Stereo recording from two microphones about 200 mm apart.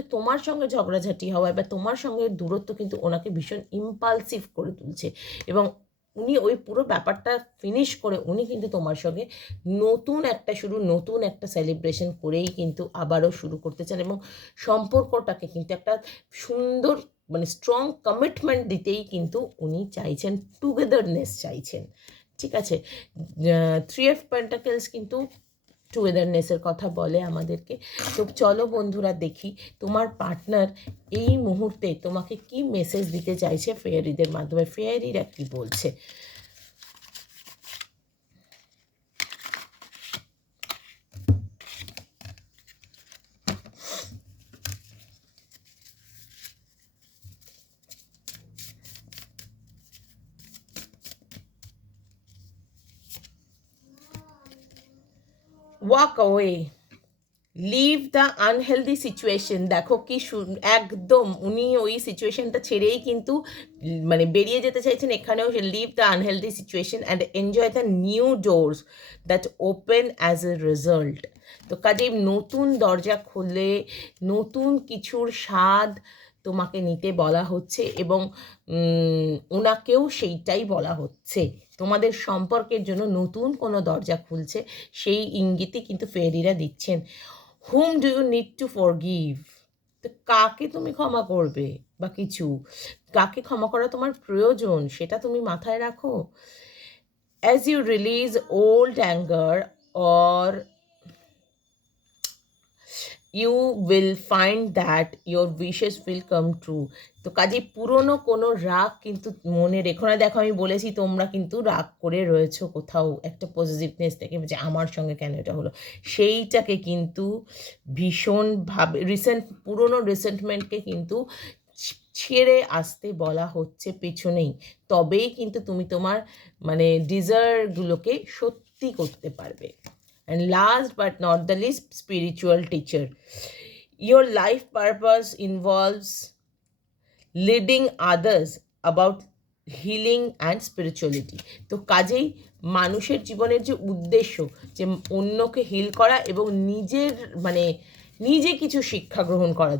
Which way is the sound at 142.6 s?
Centre (ahead or behind).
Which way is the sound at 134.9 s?
5° left (ahead or behind).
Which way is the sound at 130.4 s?
Centre (ahead or behind).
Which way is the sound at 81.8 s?
Centre (ahead or behind).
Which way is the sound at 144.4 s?
20° left (ahead or behind).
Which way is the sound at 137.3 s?
5° left (ahead or behind).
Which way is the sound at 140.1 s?
5° left (ahead or behind).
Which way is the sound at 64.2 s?
5° left (ahead or behind).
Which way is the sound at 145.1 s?
Centre (ahead or behind).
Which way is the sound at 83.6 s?
Centre (ahead or behind).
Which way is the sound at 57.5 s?
5° left (ahead or behind).